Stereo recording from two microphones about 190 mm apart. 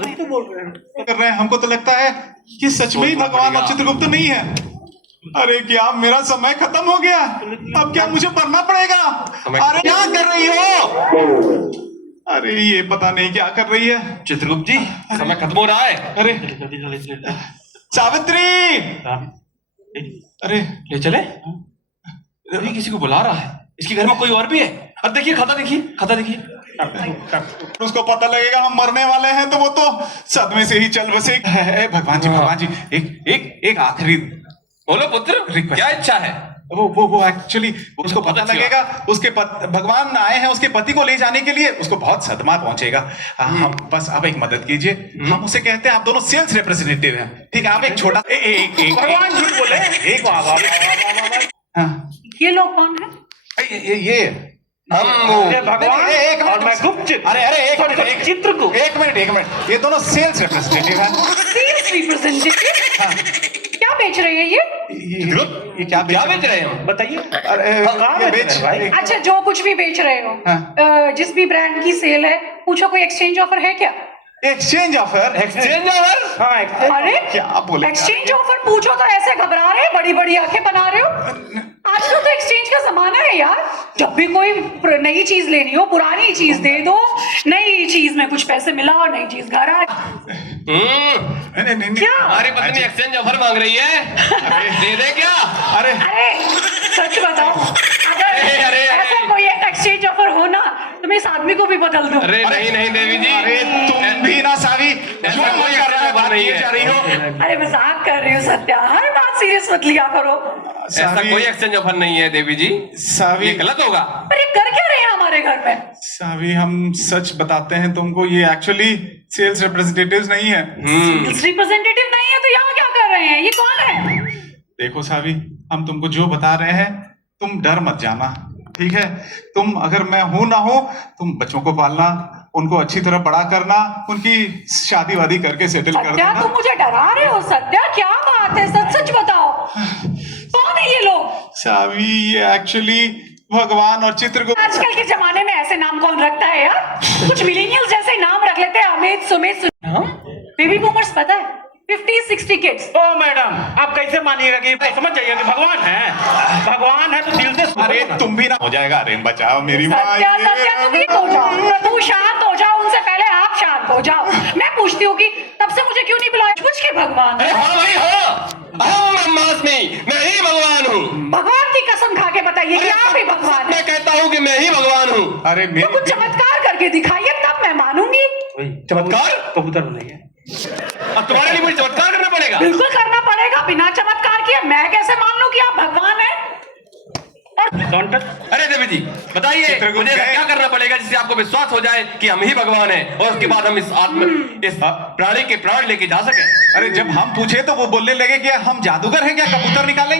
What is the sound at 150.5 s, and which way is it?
A woman's voice, 40° right (ahead or behind).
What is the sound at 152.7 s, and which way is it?
A woman's voice, 50° right (ahead or behind).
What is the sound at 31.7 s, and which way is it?
A man's voice, 65° right (ahead or behind).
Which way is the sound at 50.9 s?
60° right (ahead or behind).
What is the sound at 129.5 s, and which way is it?
A man's voice, 65° right (ahead or behind).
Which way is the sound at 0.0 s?
40° right (ahead or behind).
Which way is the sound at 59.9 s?
60° right (ahead or behind).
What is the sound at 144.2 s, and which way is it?
A woman's voice, 65° right (ahead or behind).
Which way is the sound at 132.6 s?
35° right (ahead or behind).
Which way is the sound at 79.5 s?
40° right (ahead or behind).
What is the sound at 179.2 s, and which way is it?
Speech, 40° right (ahead or behind).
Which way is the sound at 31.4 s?
40° right (ahead or behind).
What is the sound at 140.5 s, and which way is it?
A woman's voice, 35° right (ahead or behind).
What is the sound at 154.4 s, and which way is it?
A woman's voice, 60° right (ahead or behind).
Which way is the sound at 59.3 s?
40° right (ahead or behind).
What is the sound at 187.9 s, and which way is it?
A man's voice, 65° right (ahead or behind).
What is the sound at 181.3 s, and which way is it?
A man's voice, 65° right (ahead or behind).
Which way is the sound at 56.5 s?
40° right (ahead or behind).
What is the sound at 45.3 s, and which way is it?
A man's voice, 65° right (ahead or behind).